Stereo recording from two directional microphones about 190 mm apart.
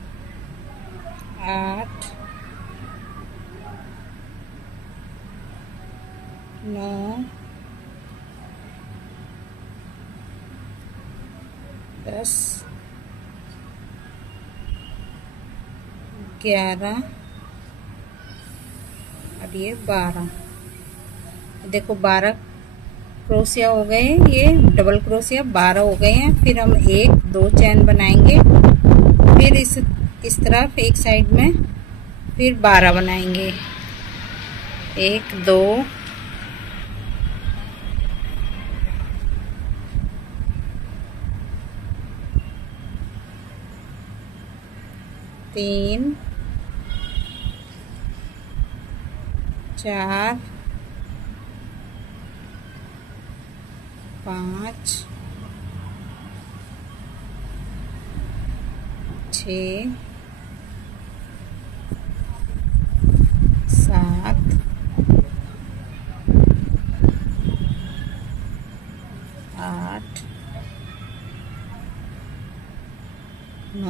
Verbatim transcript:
आठ, नौ, दस, ग्यारह और ये बारह। देखो बारह क्रोशिया हो गए, ये डबल क्रोशिया बारह हो गए हैं। फिर हम एक दो चैन बनाएंगे, फिर इस इस तरफ एक साइड में फिर बारह बनाएंगे। एक दो तीन चार पाँच छ सात आठ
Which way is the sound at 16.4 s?
25° right (ahead or behind).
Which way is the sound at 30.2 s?
20° right (ahead or behind).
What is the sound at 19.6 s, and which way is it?
Speech, 20° right (ahead or behind).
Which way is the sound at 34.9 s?
5° right (ahead or behind).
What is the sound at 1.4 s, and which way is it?
Vehicle, 25° right (ahead or behind).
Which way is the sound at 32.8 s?
5° right (ahead or behind).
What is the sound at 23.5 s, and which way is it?
Speech, 20° right (ahead or behind).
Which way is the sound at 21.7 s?
20° right (ahead or behind).